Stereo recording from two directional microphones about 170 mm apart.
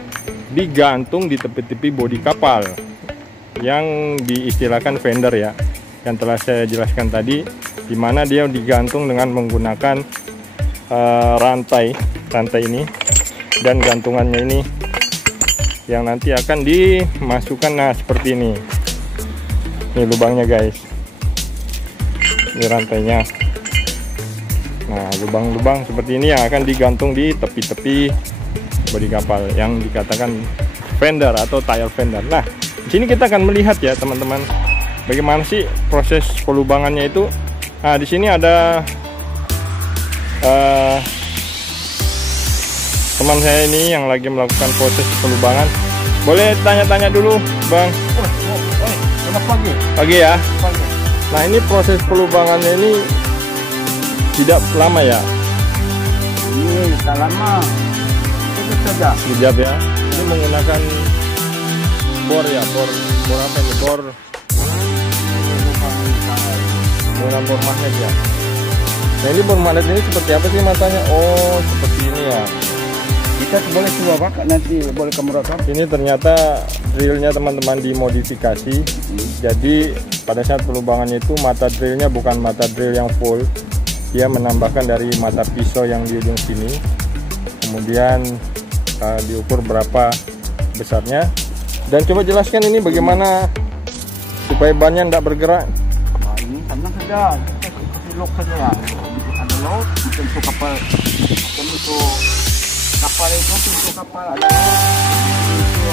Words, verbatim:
digantung di tepi-tepi bodi kapal yang diistilahkan fender ya, yang telah saya jelaskan tadi, di mana dia digantung dengan menggunakan uh, rantai rantai ini, dan gantungannya ini yang nanti akan dimasukkan, nah seperti ini. Ini lubangnya guys, ini rantainya. Nah, lubang-lubang seperti ini yang akan digantung di tepi-tepi bodi kapal yang dikatakan fender atau tail fender. Nah, di sini kita akan melihat ya teman-teman, bagaimana sih proses pelubangannya itu. Nah, di sini ada uh, teman saya ini yang lagi melakukan proses pelubangan. Boleh tanya-tanya dulu, Bang? Oh, oh, oh, selamat pagi. Pagi ya. Pagi. Nah, ini proses pelubangannya ini tidak lama ya? Ini tidak lama. Itu saja. Sekejap ya. Ini menggunakan bor ya, bor bor apa ini? Bor menggunakan bor magnet ya. Nah, ini bor magnet ini seperti apa sih matanya? Oh, seperti ini ya. Kita boleh coba pakai nanti, boleh kamu rekam. Ini ternyata drillnya teman-teman dimodifikasi. Hmm. Jadi pada saat pelubangan itu mata drillnya bukan mata drill yang full, dia menambahkan dari mata pisau yang di ujung sini. Kemudian uh, diukur berapa besarnya. Dan coba jelaskan ini bagaimana supaya bannya tidak bergerak. Nah, ini karena saja kita lock saja ya. Ada lock untuk kapal, untuk kapal itu pintu kapal ada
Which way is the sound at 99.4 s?
Centre (ahead or behind).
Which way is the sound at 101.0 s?
Centre (ahead or behind).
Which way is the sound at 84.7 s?
25° right (ahead or behind).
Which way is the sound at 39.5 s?
Centre (ahead or behind).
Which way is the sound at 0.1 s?
5° left (ahead or behind).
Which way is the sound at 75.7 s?
30° right (ahead or behind).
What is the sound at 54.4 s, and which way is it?
Speech, 35° right (ahead or behind).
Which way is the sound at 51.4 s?
20° right (ahead or behind).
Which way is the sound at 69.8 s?
Centre (ahead or behind).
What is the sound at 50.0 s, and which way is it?
Speech, centre (ahead or behind).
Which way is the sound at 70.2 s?
25° right (ahead or behind).